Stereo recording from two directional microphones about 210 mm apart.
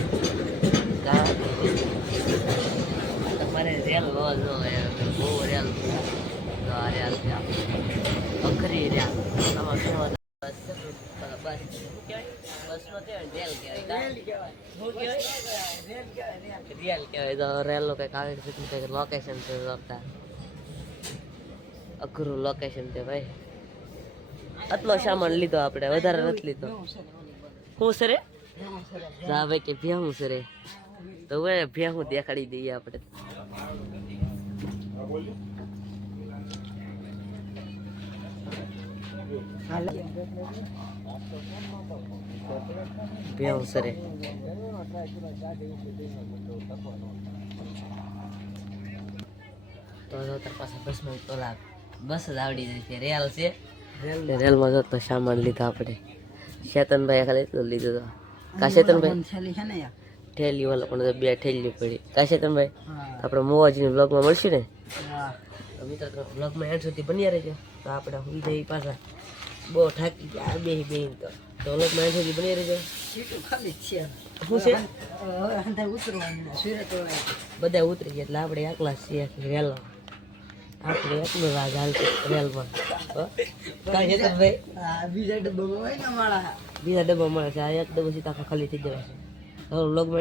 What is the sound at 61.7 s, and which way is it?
Speech, 25° right (ahead or behind).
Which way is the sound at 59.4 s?
5° right (ahead or behind).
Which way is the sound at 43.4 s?
Centre (ahead or behind).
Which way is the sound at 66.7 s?
Centre (ahead or behind).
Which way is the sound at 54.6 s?
15° left (ahead or behind).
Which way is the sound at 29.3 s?
25° right (ahead or behind).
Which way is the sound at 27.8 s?
35° right (ahead or behind).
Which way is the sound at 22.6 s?
5° left (ahead or behind).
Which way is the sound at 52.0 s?
Centre (ahead or behind).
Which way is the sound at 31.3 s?
Centre (ahead or behind).